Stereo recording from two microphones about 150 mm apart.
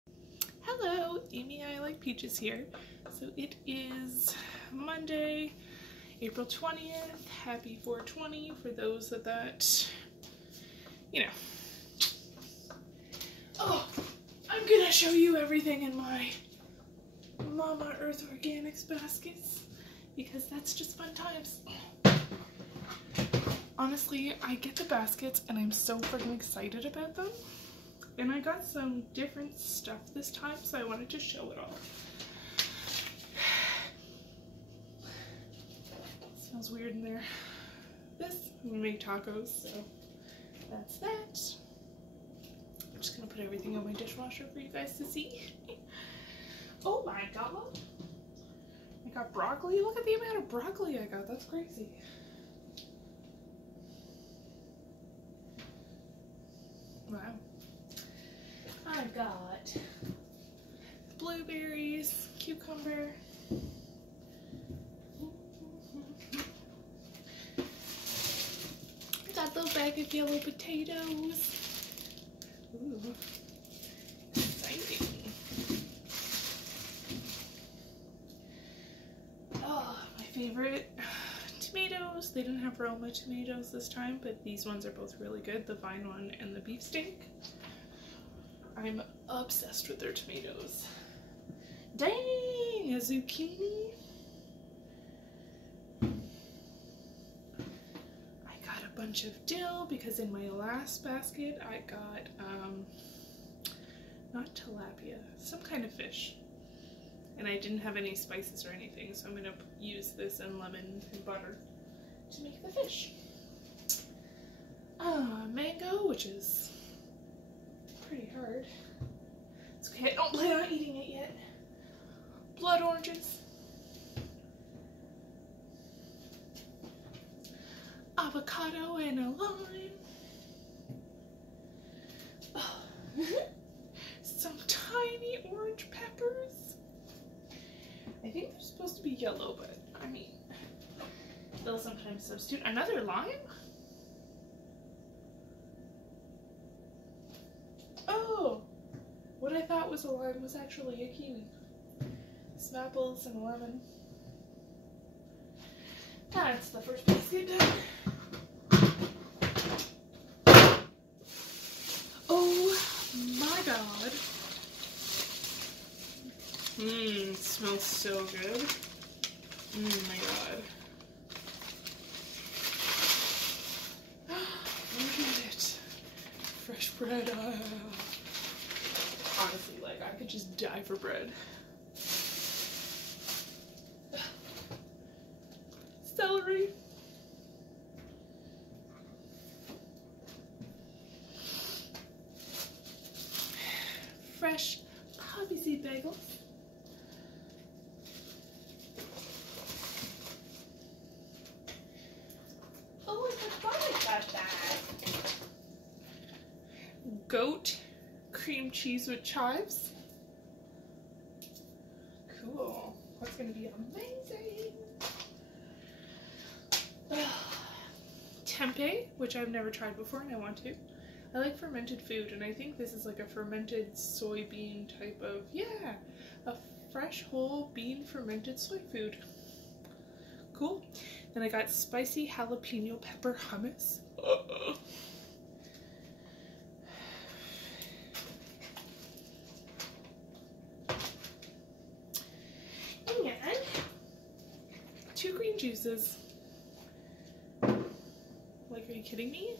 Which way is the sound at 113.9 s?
20° right (ahead or behind).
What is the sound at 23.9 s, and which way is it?
Speech, centre (ahead or behind).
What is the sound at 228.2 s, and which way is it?
A woman's voice, centre (ahead or behind).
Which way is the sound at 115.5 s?
Centre (ahead or behind).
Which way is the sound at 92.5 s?
Centre (ahead or behind).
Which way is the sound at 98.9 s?
Centre (ahead or behind).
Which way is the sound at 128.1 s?
Centre (ahead or behind).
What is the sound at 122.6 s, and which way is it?
Speech, centre (ahead or behind).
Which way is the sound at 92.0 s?
20° right (ahead or behind).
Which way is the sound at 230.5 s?
Centre (ahead or behind).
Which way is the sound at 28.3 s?
10° right (ahead or behind).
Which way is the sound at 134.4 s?
Centre (ahead or behind).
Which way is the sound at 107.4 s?
Centre (ahead or behind).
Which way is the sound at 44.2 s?
Centre (ahead or behind).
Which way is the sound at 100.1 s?
5° right (ahead or behind).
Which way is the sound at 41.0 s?
Centre (ahead or behind).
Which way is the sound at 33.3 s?
15° right (ahead or behind).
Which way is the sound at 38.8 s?
5° right (ahead or behind).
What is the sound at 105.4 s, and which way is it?
A woman's voice, centre (ahead or behind).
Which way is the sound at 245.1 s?
Centre (ahead or behind).